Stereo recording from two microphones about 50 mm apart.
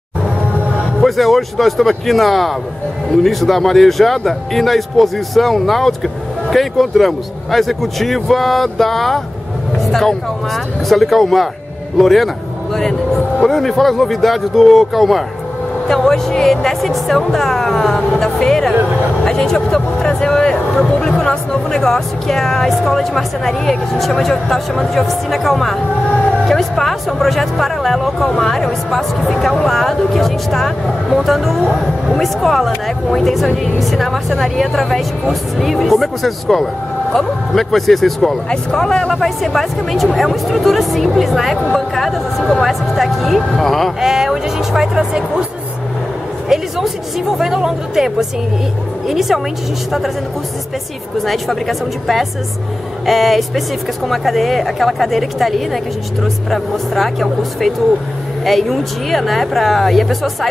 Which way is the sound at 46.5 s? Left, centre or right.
Centre.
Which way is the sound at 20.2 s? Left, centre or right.
Centre.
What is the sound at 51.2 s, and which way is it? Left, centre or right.
Speech, centre.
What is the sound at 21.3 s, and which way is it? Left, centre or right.
Speech, centre.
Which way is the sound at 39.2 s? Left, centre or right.
Centre.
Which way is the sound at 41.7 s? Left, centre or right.
Centre.